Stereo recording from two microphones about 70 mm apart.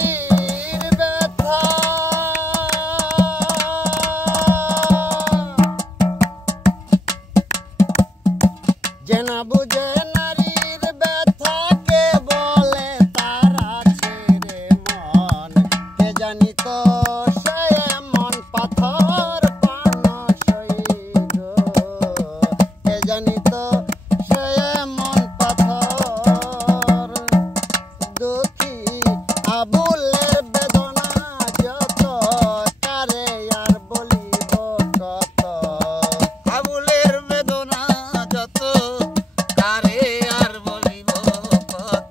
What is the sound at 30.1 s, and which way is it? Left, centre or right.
Music, left.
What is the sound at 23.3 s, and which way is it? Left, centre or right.
Music, right.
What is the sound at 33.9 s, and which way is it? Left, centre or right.
Music, left.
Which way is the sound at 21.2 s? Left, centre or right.
Left.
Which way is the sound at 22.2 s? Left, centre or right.
Left.